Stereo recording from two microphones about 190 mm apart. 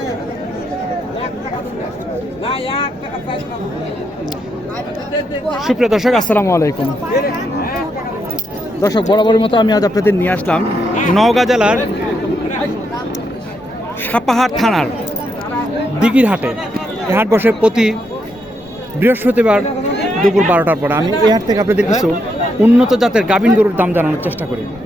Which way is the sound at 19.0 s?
10° right (ahead or behind).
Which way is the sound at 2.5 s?
30° left (ahead or behind).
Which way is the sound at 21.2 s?
20° right (ahead or behind).